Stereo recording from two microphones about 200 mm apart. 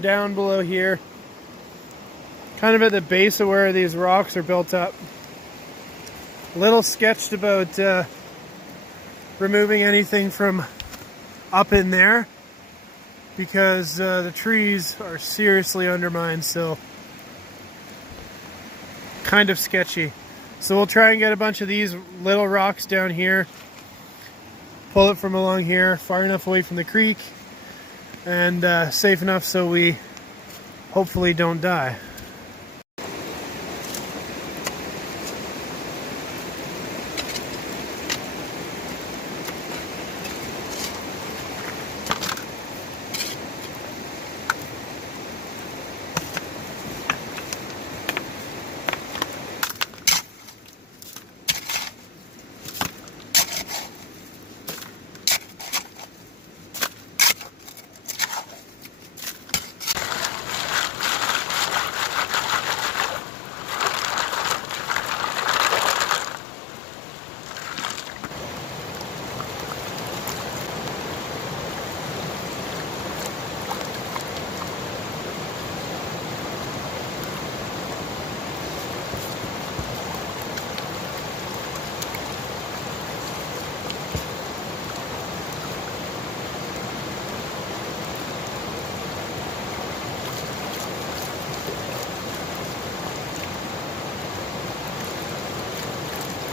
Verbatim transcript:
Down below here, kind of at the base of where these rocks are built up. A little sketched about uh, removing anything from up in there because uh, the trees are seriously undermined, so kind of sketchy. So we'll try and get a bunch of these little rocks down here, pull it from along here, far enough away from the creek, and uh, safe enough so we hopefully don't die.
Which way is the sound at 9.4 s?
15° left (ahead or behind).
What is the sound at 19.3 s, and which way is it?
Speech, 10° left (ahead or behind).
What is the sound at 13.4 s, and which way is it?
Speech, 15° left (ahead or behind).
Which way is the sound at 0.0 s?
10° left (ahead or behind).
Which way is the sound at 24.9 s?
15° left (ahead or behind).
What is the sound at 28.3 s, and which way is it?
Speech, 20° left (ahead or behind).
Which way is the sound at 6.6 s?
15° left (ahead or behind).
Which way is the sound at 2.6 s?
10° left (ahead or behind).